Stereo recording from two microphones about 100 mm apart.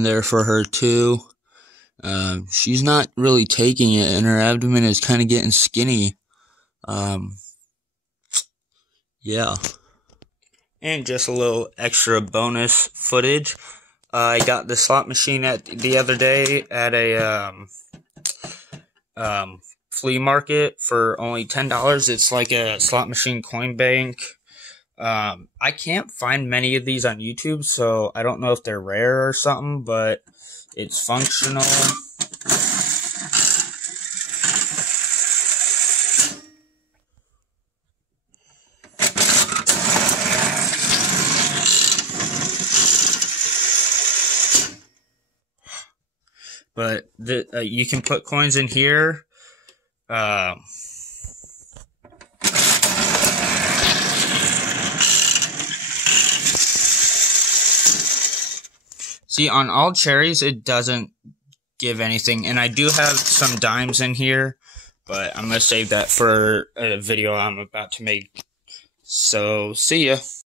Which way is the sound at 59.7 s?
25° right (ahead or behind).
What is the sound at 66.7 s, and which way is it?
Speech, 50° right (ahead or behind).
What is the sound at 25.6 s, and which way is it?
Speech, 15° left (ahead or behind).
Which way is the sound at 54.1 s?
25° right (ahead or behind).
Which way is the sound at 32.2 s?
20° right (ahead or behind).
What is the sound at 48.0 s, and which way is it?
Speech, 25° right (ahead or behind).